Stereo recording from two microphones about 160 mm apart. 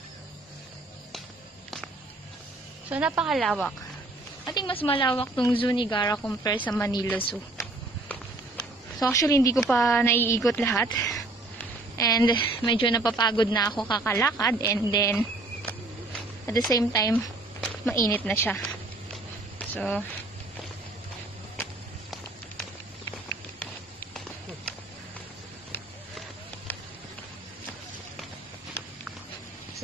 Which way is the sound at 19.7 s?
10° left (ahead or behind).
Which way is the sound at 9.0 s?
20° left (ahead or behind).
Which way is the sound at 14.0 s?
15° left (ahead or behind).